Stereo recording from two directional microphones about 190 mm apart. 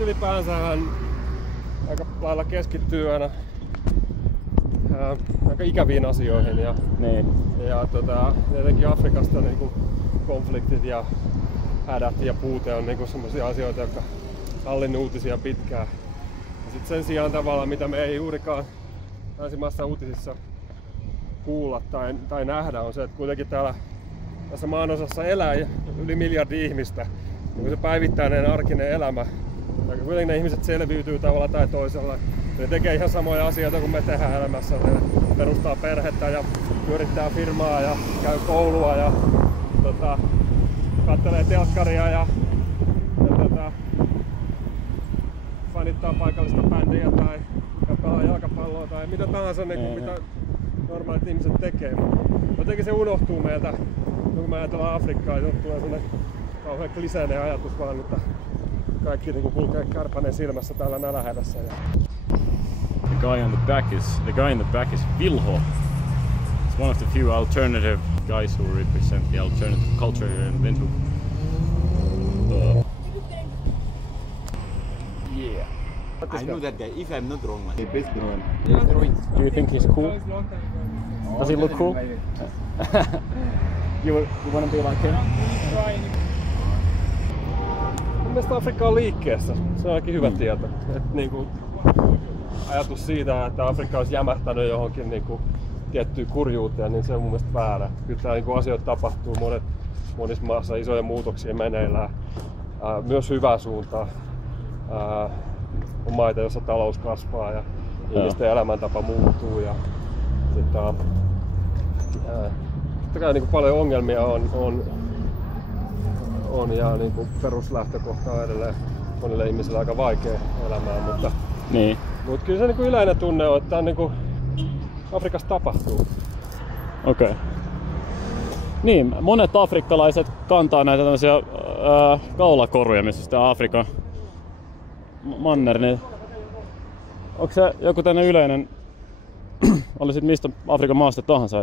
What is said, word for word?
Ylipäänsähän aika lailla keskittyy aina ää, aika ikäviin asioihin ja, niin. ja tota, jotenkin Afrikasta niinku konfliktit ja hädät ja puute on niinku semmoisia asioita, jotka hallin uutisia pitkään. Ja sit sen sijaan tavallaan, mitä me ei juurikaan länsimaissa uutisissa kuulla tai, tai nähdä, on se, että kuitenkin täällä tässä maanosassa elää yli miljardi ihmistä. Ja se päivittäinen arkinen elämä, ja kuitenkin ne ihmiset selviytyy tavalla tai toisella. Ne tekee ihan samoja asioita kuin me tehdään elämässä. Ne perustaa perhettä ja pyörittää firmaa ja käy koulua ja tota, katselee telkkaria ja, ja tota, fanittaa paikallista bändiä tai pelaa jalkapalloa tai mitä tahansa, niin kuin mitä normaalit ihmiset tekee. Jotenkin se unohtuu meiltä, kun me ajatellaan Afrikkaa, ja tulee sellainen kauhean kliseinen ajatus vaan, että kaikki niin kulkee kärpänen silmässä täällä nälänhädässä. The guy on the back is the guy in the back is Vilho. It's one of the few alternative guys who represent the alternative culture here in Windhoek. Uh, yeah. I know that guy, if I'm not wrong, man. The best drone. Do you think he's cool? Does he look cool? you, you want to be like him? Mun mielestä Afrikka on liikkeessä. Se on aika hyvä mm. tieto. Et niinku, ajatus siitä, että Afrikka olisi jämähtänyt johonkin niinku, tiettyyn kurjuuteen, niin se on mun mielestä väärä. Kyllä tää, niinku, asioita tapahtuu monet, monissa maassa, isoja muutoksia meneillään. Ää, myös hyvää suuntaan. Ää, on maita, joissa talous kasvaa ja ihmisten elämäntapa muuttuu. Ja, tota, ää, totta kai niinku, paljon ongelmia on. on on ja niin kuin peruslähtökohta on edelleen monille ihmisille aika vaikea elämään, mutta, niin. mutta kyllä se niin kuin yleinen tunne on, että niin kuin Afrikassa tapahtuu. Okei. Okay. Niin, monet afrikkalaiset kantaa näitä tämmöisiä ää, kaulakoruja, missä sitä Afrikan manner, niin onko se joku tämmöinen yleinen, olisit mistä Afrikan maasta tahansa?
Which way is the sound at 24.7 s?
10° right (ahead or behind).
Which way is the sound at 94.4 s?
Centre (ahead or behind).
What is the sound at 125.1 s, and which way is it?
Speech, 5° right (ahead or behind).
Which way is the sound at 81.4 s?
15° left (ahead or behind).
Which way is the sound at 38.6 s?
10° right (ahead or behind).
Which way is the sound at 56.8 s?
10° right (ahead or behind).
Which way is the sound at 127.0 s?
35° left (ahead or behind).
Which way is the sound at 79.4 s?
25° left (ahead or behind).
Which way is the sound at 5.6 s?
5° left (ahead or behind).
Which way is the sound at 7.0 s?
20° left (ahead or behind).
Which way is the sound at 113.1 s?
5° right (ahead or behind).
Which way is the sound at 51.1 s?
15° right (ahead or behind).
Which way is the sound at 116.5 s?
20° right (ahead or behind).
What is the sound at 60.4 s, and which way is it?
Speech, 10° right (ahead or behind).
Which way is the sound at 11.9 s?
Centre (ahead or behind).